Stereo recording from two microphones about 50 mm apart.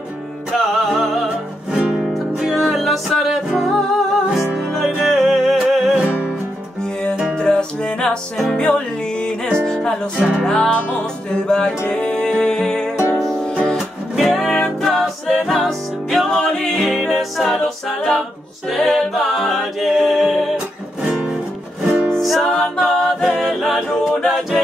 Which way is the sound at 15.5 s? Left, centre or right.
Centre.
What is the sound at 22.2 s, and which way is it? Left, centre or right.
Music, centre.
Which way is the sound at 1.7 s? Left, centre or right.
Centre.